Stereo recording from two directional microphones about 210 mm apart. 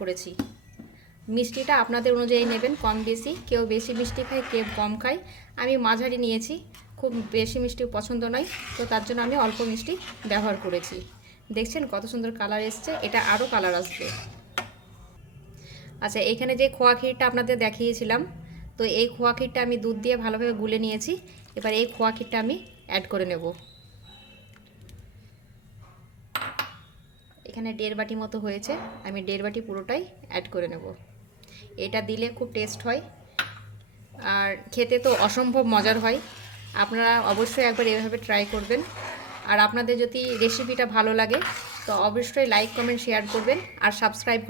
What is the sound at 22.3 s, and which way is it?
A woman's voice, 50° right (ahead or behind).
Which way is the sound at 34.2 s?
50° right (ahead or behind).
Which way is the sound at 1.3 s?
50° right (ahead or behind).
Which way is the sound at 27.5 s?
55° right (ahead or behind).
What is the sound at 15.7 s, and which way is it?
A woman's voice, 45° right (ahead or behind).